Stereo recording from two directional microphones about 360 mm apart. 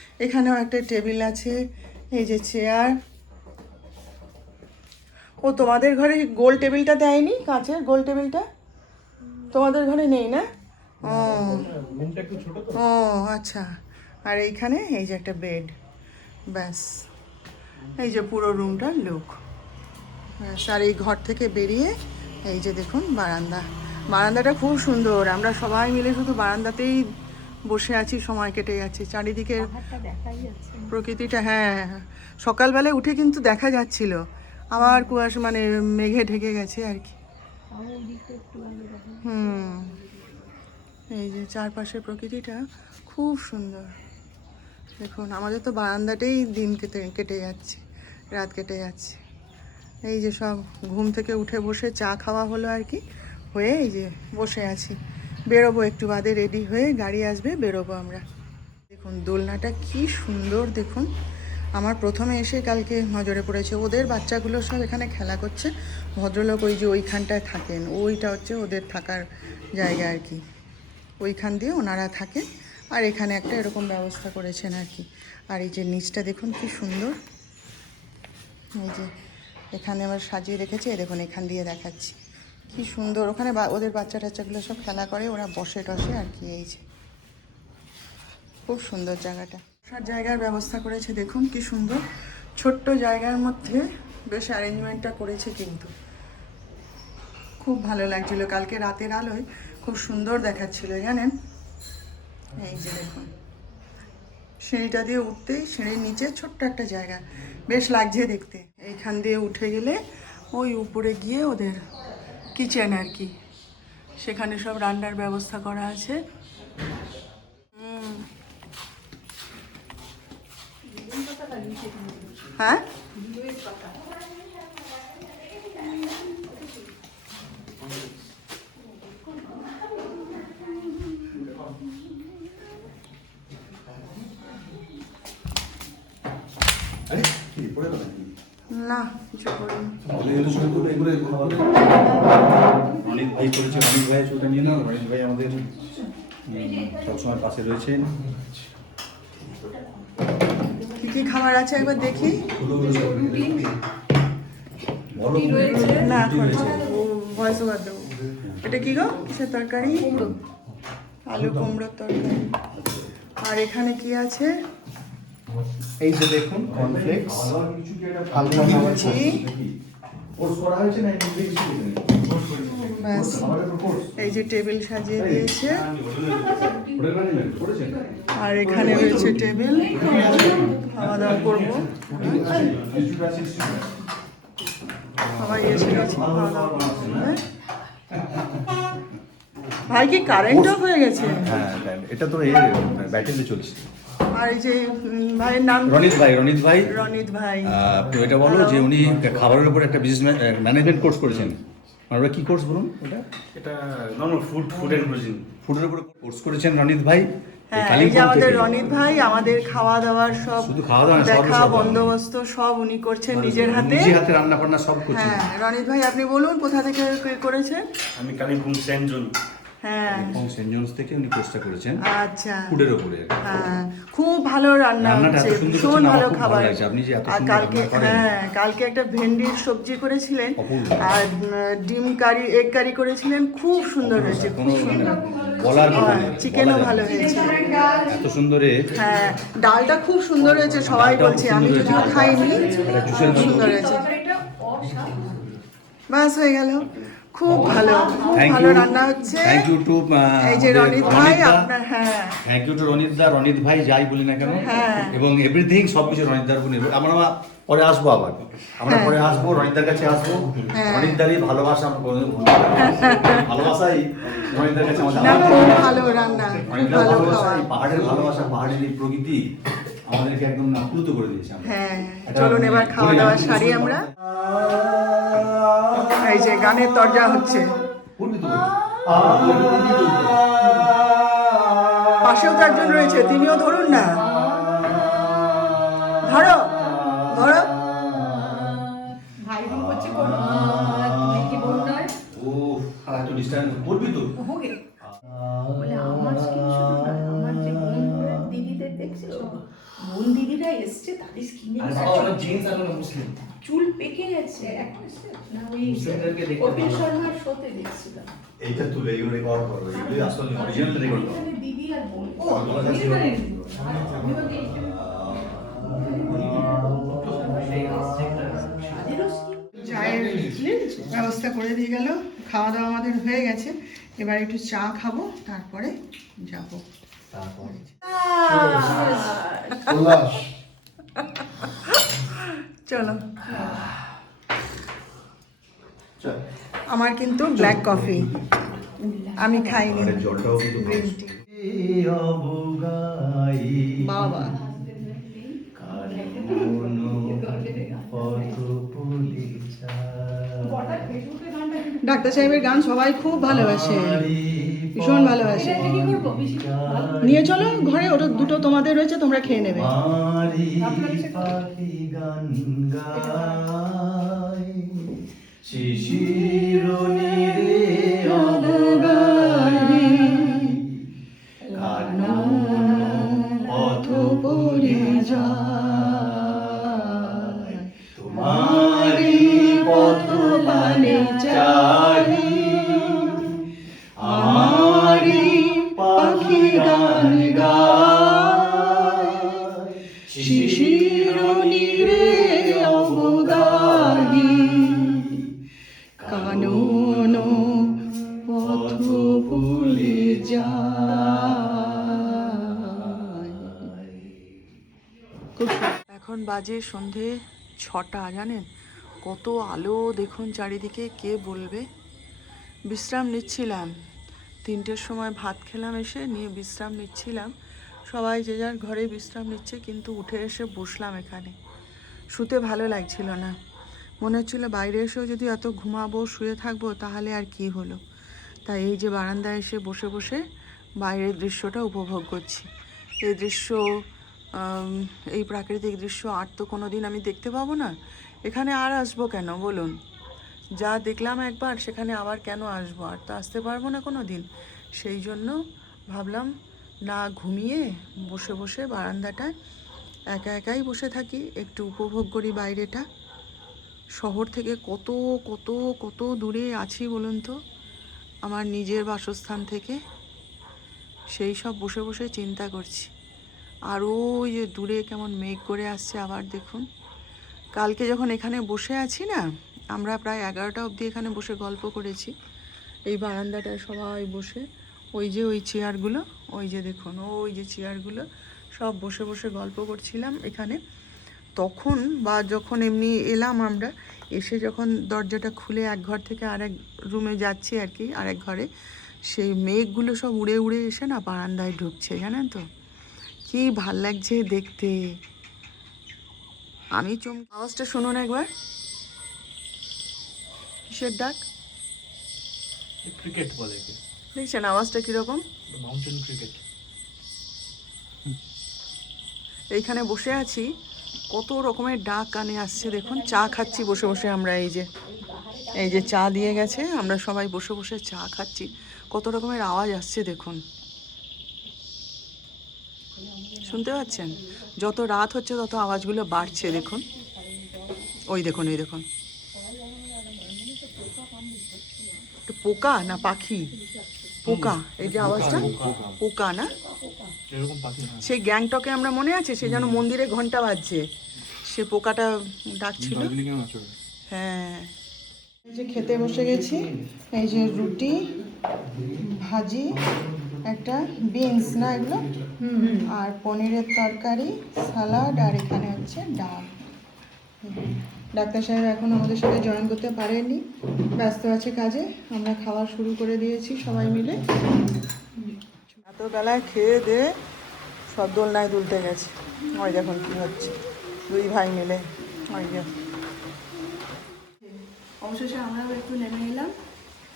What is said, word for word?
এখানেও একটা টেবিল আছে, এই যে চেয়ার। ও তোমাদের ঘরে গোল টেবিলটা দেয়নি, কাঁচের গোল টেবিলটা তোমাদের ঘরে নেই না? ও ও আচ্ছা। আর এইখানে এই যে একটা বেড, ব্যাস এই যে পুরো রুমটার লুক। ব্যাস, আর এই ঘর থেকে বেরিয়ে এই যে দেখুন বারান্দা। বারান্দাটা খুব সুন্দর, আমরা সবাই মিলে শুধু বারান্দাতেই বসে আছি, সময় কেটে যাচ্ছে। চারিদিকে প্রকৃতিটা, হ্যাঁ সকালবেলায় উঠে কিন্তু দেখা যাচ্ছিল, আবার কুয়াশা মানে মেঘে ঢেকে গেছে আর কি। হুম, এই যে চারপাশের প্রকৃতিটা খুব সুন্দর। দেখুন আমাদের তো বারান্দাতেই দিন কেটে কেটে যাচ্ছে, রাত কেটে যাচ্ছে। এই যে সব ঘুম থেকে উঠে বসে চা খাওয়া হলো আর কি, হয়ে এই যে বসে আছি। বেরোবো একটু বাদে, রেডি হয়ে গাড়ি আসবে, বেরোবো আমরা। দেখুন দোলনাটা কি সুন্দর, দেখুন আমার প্রথমে এসে কালকে নজরে পড়েছে। ওদের বাচ্চাগুলো সব এখানে খেলা করছে, ভদ্রলোক ওই যে ওইখানটায় থাকেন, ওইটা হচ্ছে ওদের থাকার জায়গা আর কি, ওইখান দিয়ে ওনারা থাকেন। আর এখানে একটা এরকম ব্যবস্থা করেছেন আর কি। আর এই যে নিচটা দেখুন কি সুন্দর, এই যে এখানে আবার সাজিয়ে রেখেছে, দেখুন এখান দিয়ে দেখাচ্ছি কি সুন্দর। ওখানে ওদের বাচ্চা টাচ্চাগুলো সব খেলা করে, ওরা বসে টসে আর কি। এই যে খুব সুন্দর জায়গাটা, বসার জায়গার ব্যবস্থা করেছে, দেখুন কি সুন্দর। ছোট্ট জায়গার মধ্যে বেশ অ্যারেঞ্জমেন্টটা করেছে, কিন্তু খুব ভালো লাগছিল। কালকে রাতের আলোয় খুব সুন্দর দেখাচ্ছিল জানেন। এই যে দেখুন সিঁড়িটা দিয়ে উঠতেই সিঁড়ির নিচে ছোট্ট একটা জায়গা, বেশ লাগছে দেখতে। এইখান দিয়ে উঠে গেলে ওই উপরে গিয়ে ওদের কিচেন আর কি, সেখানে সব রান্নার ব্যবস্থা করা আছে। হ্যাঁ না কিছু করিনি। অনেক ভাই করেছে, অনেক ভাই ওটা নিয়ে না, অনেক ভাই আমাদের সবসময় পাশে রয়েছেন। কি কি খাবার আছে একবার দেখি। না ভয়েস ওভার দেবো। এটা কি গো, কিসের তরকারি? আলু কুমড়োর তরকারি। আর এখানে কি আছে? এই যে দেখুন কর্নফ্লেক্স, হালকা লুচি, এই যে টেবিল সাজিয়ে দিয়েছে। আর এখানে রয়েছে টেবিল, খাওয়া দাওয়া করবো। সবাই এসে গেছে খাওয়া দাওয়া করবো। ভাই কি কারেন্ট অফ হয়ে গেছে? হ্যাঁ, এটা তো এই ব্যাটারিতে চলছে। আর এই যে ভাইয়ের নাম রনিত ভাই। রনিত ভাই রনিত ভাই তো এটা বলো যে উনি খাবারের উপর একটা বিজনেস ম্যানেজমেন্ট কোর্স করেছেন। আমরা কি কোর্স বলুন? এটা এটা normal food food and cuisine ফুডের উপর কোর্স করেছেন রনিত ভাই। হ্যাঁ, এই যে আমাদের রনিত ভাই আমাদের খাওয়া দাওয়ার সব শুধু খাওয়া দাওয়া না, দেখা বন্দোবস্ত সব উনি করছেন নিজের হাতে। নিজের হাতে রান্না বান্না সব করছেন। হ্যাঁ, রনিত ভাই আপনি বলুন কোথা থেকে করেছেন? আমি কালিম্পং সেন্ট জন। হ্যাঁ, কালিম্পং সেন্ট জনস থেকে উনি কোর্সটা করেছেন। আচ্ছা, ফুডের উপরে। হ্যাঁ, খুব ভালো রান্না হচ্ছে, ভীষণ ভালো খাবার। আপনি যে এত সুন্দর কালকে হ্যাঁ কালকে একটা ভেন্ডির সবজি করেছিলেন আর ডিম কারি এগ কারি করেছিলেন, খুব সুন্দর হয়েছে, খুব সুন্দর। বলার কথা না, চিকেনও ভালো হয়েছে, এত সুন্দর। হ্যাঁ, ডালটা খুব সুন্দর হয়েছে, সবাই বলছে, আমি যদিও খাইনি, খুব সুন্দর হয়েছে। বাস হয়ে গেল, খুব ভালো, খুব ভালো রান্না হচ্ছে। থ্যাংক ইউ টু এই যে রনিত ভাই আপনার। হ্যাঁ, থ্যাংক ইউ টু রনিত দা। রনিত ভাই যাই বলি না কেন, এবং এভরিথিং সবকিছু রনিত দার উপর নির্ভর। আমরা পরে আসবো, আবার আমরা পরে আসবো, রনিত দার কাছে আসবো। রনিত দারই ভালোবাসা আমরা কোনোদিন ভুলতে পারি না। ভালোবাসাই রনিত দার কাছে আমাদের ভালো রান্না, রনিত দার ভালোবাসা, পাহাড়ের ভালোবাসা, পাহাড়ের এই প্রকৃতি আমাদেরকে একদম আপ্লুত করে দিয়েছে। হ্যাঁ, চলুন এবার খাওয়া দাওয়া সারি আমরা। এই যে গানের তরজা হচ্ছে, পাশেও চারজন রয়েছে, তিনিও ধরুন না, ধরো ধরো। ভাই বোন করছে, তুমি কি বোন নয়? ও আর তো ডিসটেন্স করবি তো ওকে বলে আমার স্কিন শুধু না, আমার যে বোন দিদিদের দেখছো, বোন দিদিরা এসছে, তাদের স্কিনে আর জিন্স আর মুসলিম চুল পেকে গেছে। না ওই কপিল শর্মার শোতে দেখছিলাম। এইটা তুলে এগুলো রেকর্ড করো, এগুলো আসলে অরিজিনাল রেকর্ড করো। দিদি আর বোন ও দিদি মানে আমি বলি চায়ের ব্যবস্থা করে দিয়ে গেল, খাওয়া দাওয়া আমাদের হয়ে গেছে, এবার একটু চা খাবো তারপরে যাবো। চলো, আমার কিন্তু ব্ল্যাক কফি আমি খাইনি, গ্রিন টি। বাবা ডাক্তার সাহেবের গান সবাই খুব ভালোবাসে, ভীষণ ভালোবাসে। নিয়ে চলো ঘরে, ওটা দুটো তোমাদের রয়েছে, তোমরা খেয়ে নেবে। এখন বাজে সন্ধে ছটা, জানেন কত আলো দেখুন চারিদিকে, কে বলবে। বিশ্রাম নিচ্ছিলাম, তিনটের সময় ভাত খেলাম, এসে নিয়ে বিশ্রাম নিচ্ছিলাম, সবাই যে যার ঘরে বিশ্রাম নিচ্ছে, কিন্তু উঠে এসে বসলাম এখানে। শুতে ভালো লাগছিল না, মনে হচ্ছিল বাইরে এসেও যদি এত ঘুমাবো শুয়ে থাকবো তাহলে আর কি হলো। তাই এই যে বারান্দায় এসে বসে বসে বাইরের দৃশ্যটা উপভোগ করছি। এই দৃশ্য, এই প্রাকৃতিক দৃশ্য আর তো কোনো দিন আমি দেখতে পাবো না, এখানে আর আসবো কেন বলুন? যা দেখলাম একবার সেখানে আবার কেন আসবো? আর তো আসতে পারবো না কোনো দিন। সেই জন্য ভাবলাম না ঘুমিয়ে বসে বসে বারান্দাটায় একা একাই বসে থাকি, একটু উপভোগ করি বাইরেটা। শহর থেকে কত কত কত দূরে আছি বলুন তো আমার নিজের বাসস্থান থেকে, সেই সব বসে বসে চিন্তা করছি। আর ওই যে দূরে কেমন মেঘ করে আসছে আবার দেখুন। কালকে যখন এখানে বসে আছি না, আমরা প্রায় এগারোটা অবধি এখানে বসে গল্প করেছি এই বারান্দাটায় সবাই বসে। ওই যে ওই চেয়ারগুলো, ওই যে দেখুন ওই যে চেয়ারগুলো, সব বসে বসে গল্প করছিলাম এখানে। তখন বা যখন এমনি এলাম আমরা, এসে যখন দরজাটা খুলে এক ঘর থেকে আরেক রুমে যাচ্ছি আর কি, আরেক ঘরে, সেই মেঘগুলো সব উড়ে উড়ে এসে না বারান্দায় ঢুকছে, জানেন তো কি ভাল লাগছে দেখতে। আমি চম আওয়াজটা শুনুন একবার, কিসের ডাক? ক্রিকেট বলে, দেখছেন আওয়াজটা কিরকম? Mountain cricket. এইখানে বসে আছি, কত রকমের ডাক কানে আসছে দেখুন। চা খাচ্ছি বসে বসে আমরা, এই যে এই যে চা দিয়ে গেছে, আমরা সবাই বসে বসে চা খাচ্ছি, কত রকমের আওয়াজ আসছে দেখুন, শুনতে পাচ্ছেন? যত রাত হচ্ছে তত আওয়াজগুলো বাড়ছে দেখুন। ওই দেখুন, এই দেখুন পোকা না পাখি? পোকা, এই যে আওয়াজটা পোকা না? সেই গ্যাংটকে আমরা মনে আছে, সে যেন মন্দিরে ঘন্টা বাজছে, সে পোকাটা ডাকছিল। হ্যাঁ, এই যে খেতে বসে গেছি, এই যে রুটি ভাজি, একটা বিনস না এগুলো, আর পনিরের তরকারি, সালাড, আর এখানে হচ্ছে ডাল। ডাক্তার সাহেব এখন আমাদের সাথে জয়েন করতে পারেনি, ব্যস্ত আছে কাজে। আমরা খাওয়া শুরু করে দিয়েছি সবাই মিলে। এতবেলায় খেয়ে দিয়ে সব দোলনায় দুলতে গেছে। ওই দেখুন কী হচ্ছে, দুই ভাই মিলে। ওই যে অবশেষে আমরাও একটু নেমে এলাম।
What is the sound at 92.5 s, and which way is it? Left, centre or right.
Speech, centre.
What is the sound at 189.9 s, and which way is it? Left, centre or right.
A woman's voice, centre.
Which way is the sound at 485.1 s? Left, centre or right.
Centre.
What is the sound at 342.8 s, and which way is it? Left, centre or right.
A woman's voice, centre.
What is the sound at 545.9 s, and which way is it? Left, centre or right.
A woman's voice, centre.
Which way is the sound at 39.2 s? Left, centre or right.
Centre.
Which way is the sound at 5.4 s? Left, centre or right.
Centre.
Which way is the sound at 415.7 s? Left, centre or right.
Centre.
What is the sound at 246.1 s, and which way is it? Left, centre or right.
Speech, centre.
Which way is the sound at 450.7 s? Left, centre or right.
Centre.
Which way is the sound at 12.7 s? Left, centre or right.
Centre.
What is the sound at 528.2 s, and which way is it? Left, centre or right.
Speech, centre.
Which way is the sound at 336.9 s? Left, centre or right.
Centre.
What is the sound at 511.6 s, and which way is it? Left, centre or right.
Speech, centre.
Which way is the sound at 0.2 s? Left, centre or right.
Centre.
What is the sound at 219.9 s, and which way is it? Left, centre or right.
Speech, centre.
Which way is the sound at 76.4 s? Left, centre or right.
Centre.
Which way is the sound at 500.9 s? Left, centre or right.
Centre.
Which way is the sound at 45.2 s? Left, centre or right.
Centre.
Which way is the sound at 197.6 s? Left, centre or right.
Left.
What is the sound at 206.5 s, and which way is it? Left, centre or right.
A man's voice, left.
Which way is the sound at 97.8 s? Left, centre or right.
Centre.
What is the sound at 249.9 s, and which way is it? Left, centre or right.
Speech, left.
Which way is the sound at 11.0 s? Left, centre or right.
Centre.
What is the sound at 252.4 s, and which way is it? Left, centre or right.
Speech, centre.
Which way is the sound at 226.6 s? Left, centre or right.
Left.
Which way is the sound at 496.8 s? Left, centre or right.
Centre.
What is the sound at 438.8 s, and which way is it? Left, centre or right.
Speech, centre.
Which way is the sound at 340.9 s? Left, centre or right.
Centre.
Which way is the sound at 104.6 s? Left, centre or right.
Centre.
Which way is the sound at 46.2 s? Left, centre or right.
Centre.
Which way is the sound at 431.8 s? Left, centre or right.
Centre.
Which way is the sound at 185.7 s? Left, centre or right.
Centre.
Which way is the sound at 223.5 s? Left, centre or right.
Centre.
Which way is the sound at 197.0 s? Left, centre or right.
Centre.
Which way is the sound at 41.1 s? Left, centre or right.
Centre.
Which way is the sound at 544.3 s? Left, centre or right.
Centre.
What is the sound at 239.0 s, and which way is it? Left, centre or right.
Speech, centre.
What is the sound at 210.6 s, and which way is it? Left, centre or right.
A man's voice, left.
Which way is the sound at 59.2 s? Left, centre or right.
Centre.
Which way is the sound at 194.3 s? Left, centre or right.
Centre.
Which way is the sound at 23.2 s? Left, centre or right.
Centre.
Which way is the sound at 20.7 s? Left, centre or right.
Centre.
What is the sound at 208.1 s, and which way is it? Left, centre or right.
A man's voice, centre.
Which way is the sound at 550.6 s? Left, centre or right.
Centre.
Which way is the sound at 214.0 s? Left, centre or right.
Left.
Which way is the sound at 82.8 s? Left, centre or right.
Centre.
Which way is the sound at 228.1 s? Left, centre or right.
Centre.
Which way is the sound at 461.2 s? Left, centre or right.
Centre.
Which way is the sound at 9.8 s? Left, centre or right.
Centre.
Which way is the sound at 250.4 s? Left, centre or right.
Centre.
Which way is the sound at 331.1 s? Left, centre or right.
Centre.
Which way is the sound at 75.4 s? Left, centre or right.
Centre.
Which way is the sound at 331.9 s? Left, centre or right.
Centre.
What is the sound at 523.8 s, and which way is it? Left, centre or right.
Speech, centre.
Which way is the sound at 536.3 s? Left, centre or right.
Centre.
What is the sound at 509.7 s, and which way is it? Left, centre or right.
Speech, centre.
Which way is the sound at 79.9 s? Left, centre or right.
Centre.